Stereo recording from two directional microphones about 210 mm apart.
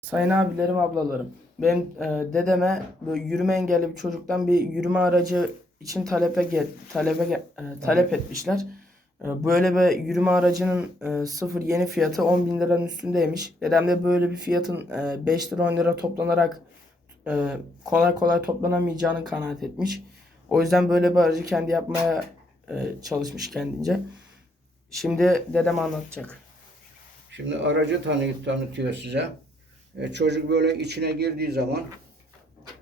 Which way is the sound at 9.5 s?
Centre (ahead or behind).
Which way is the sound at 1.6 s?
Centre (ahead or behind).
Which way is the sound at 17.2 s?
5° right (ahead or behind).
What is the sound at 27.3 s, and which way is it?
A man's voice, 60° right (ahead or behind).